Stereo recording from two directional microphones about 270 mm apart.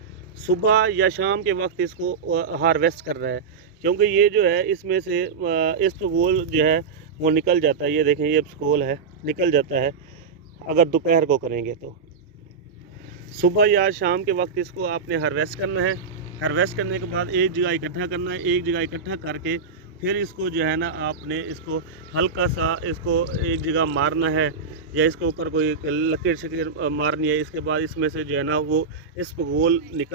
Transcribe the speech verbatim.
सुबह या शाम के वक्त इसको हार्वेस्ट कर रहा है, क्योंकि ये जो है इसमें से स्पोल जो है वो निकल जाता है। ये देखें, ये स्पोल है, निकल जाता है अगर दोपहर को करेंगे तो। सुबह या शाम के वक्त इसको आपने हार्वेस्ट करना है। हार्वेस्ट करने के बाद एक जगह इकट्ठा करना है। एक जगह इकट्ठा करके फिर इसको जो है ना आपने इसको हल्का सा इसको एक जगह मारना है, या इसके ऊपर कोई लकीर शकीर मारनी है। इसके बाद इसमें से जो है ना वो स्पोल निकल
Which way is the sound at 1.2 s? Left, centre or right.
Right.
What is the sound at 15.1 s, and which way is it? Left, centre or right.
Speech, right.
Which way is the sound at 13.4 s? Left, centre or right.
Right.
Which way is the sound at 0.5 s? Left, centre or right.
Right.